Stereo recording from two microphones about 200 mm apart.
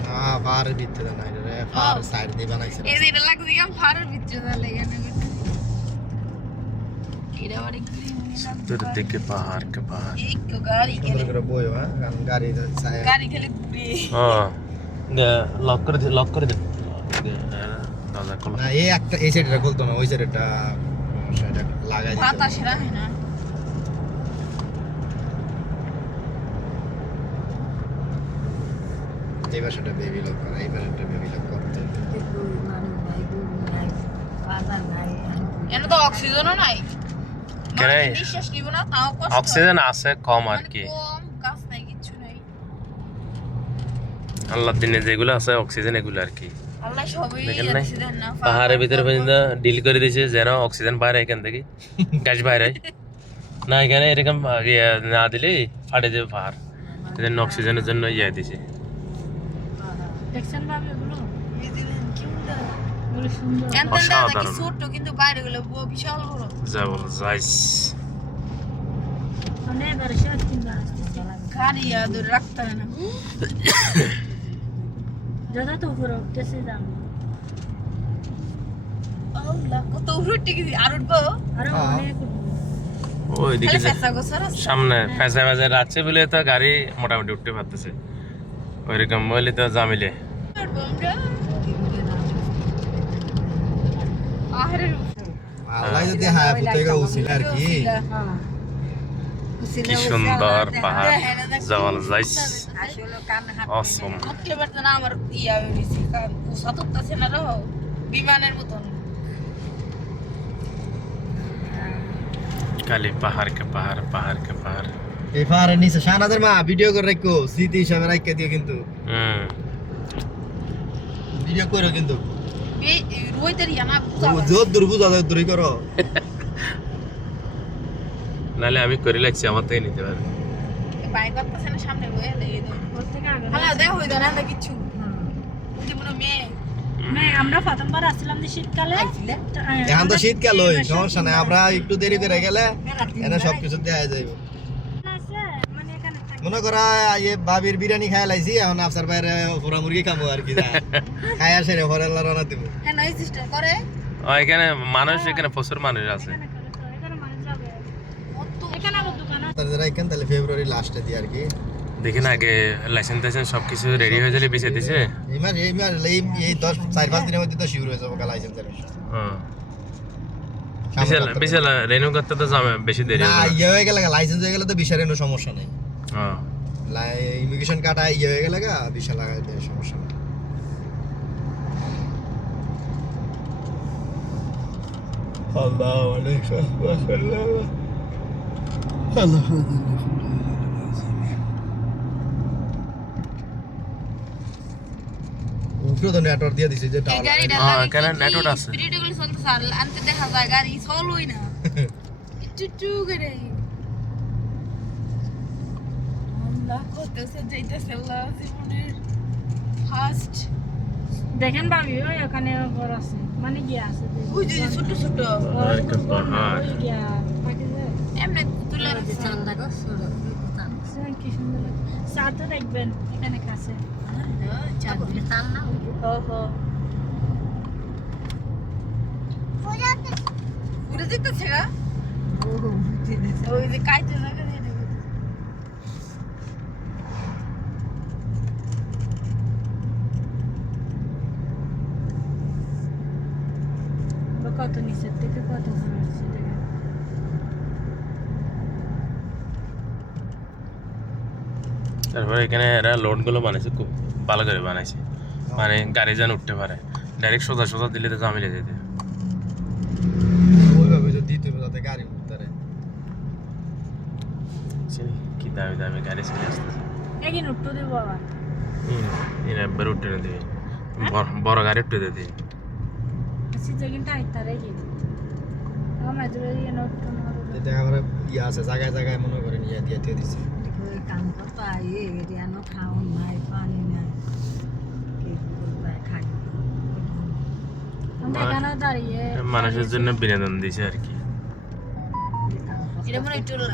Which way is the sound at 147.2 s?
30° right (ahead or behind).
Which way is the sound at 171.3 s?
Centre (ahead or behind).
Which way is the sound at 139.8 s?
50° right (ahead or behind).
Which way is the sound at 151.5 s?
45° right (ahead or behind).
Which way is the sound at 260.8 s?
50° right (ahead or behind).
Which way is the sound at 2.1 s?
55° right (ahead or behind).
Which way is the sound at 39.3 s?
15° right (ahead or behind).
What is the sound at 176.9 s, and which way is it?
A man's voice, 50° right (ahead or behind).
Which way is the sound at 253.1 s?
35° right (ahead or behind).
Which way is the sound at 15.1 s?
25° right (ahead or behind).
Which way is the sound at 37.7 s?
15° right (ahead or behind).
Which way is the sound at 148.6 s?
55° right (ahead or behind).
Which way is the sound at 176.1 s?
10° right (ahead or behind).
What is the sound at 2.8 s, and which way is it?
Speech, 40° right (ahead or behind).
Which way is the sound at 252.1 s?
20° right (ahead or behind).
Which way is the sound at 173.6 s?
45° right (ahead or behind).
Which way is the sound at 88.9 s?
5° right (ahead or behind).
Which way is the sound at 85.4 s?
20° right (ahead or behind).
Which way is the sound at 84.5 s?
5° right (ahead or behind).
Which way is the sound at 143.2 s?
45° right (ahead or behind).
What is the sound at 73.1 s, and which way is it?
Speech, 10° right (ahead or behind).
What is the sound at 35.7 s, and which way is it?
Speech, 35° right (ahead or behind).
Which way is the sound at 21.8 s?
50° right (ahead or behind).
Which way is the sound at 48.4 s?
25° right (ahead or behind).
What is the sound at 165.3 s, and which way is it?
A man's voice, 50° right (ahead or behind).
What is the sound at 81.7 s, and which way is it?
Speech, 55° right (ahead or behind).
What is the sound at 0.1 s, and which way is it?
Vehicle, 55° right (ahead or behind).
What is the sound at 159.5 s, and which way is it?
A man's voice, 50° right (ahead or behind).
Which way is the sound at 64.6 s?
45° right (ahead or behind).